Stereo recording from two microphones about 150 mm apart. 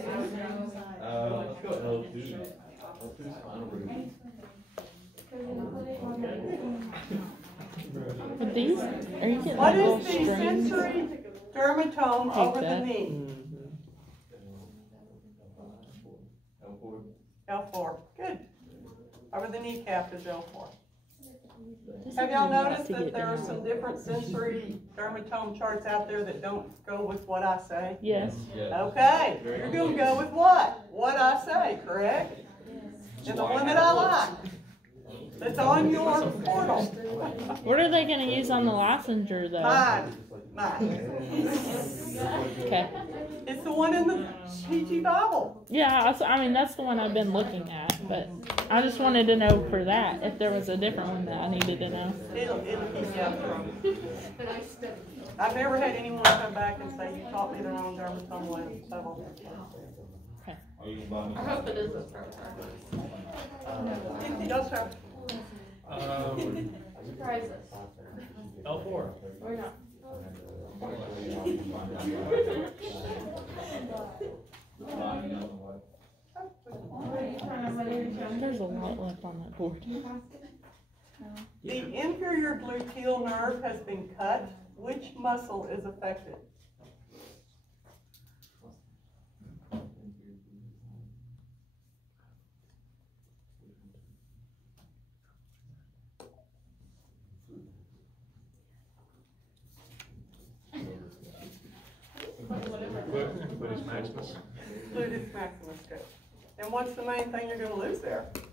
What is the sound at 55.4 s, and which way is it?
A woman's voice, centre (ahead or behind).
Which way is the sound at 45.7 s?
50° right (ahead or behind).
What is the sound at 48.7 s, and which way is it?
Speech, 55° right (ahead or behind).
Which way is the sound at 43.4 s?
Centre (ahead or behind).